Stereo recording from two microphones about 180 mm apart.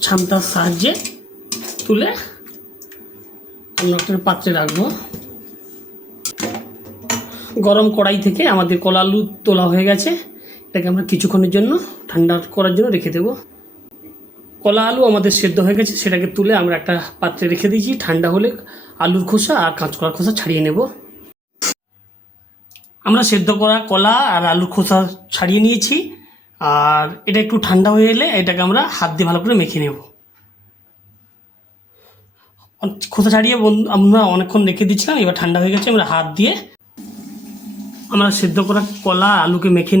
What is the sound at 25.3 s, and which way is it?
A man's voice, 25° left (ahead or behind).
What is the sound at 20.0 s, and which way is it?
Speech, 5° right (ahead or behind).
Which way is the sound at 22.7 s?
10° left (ahead or behind).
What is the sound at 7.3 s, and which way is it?
A woman's voice, 15° left (ahead or behind).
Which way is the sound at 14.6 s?
10° right (ahead or behind).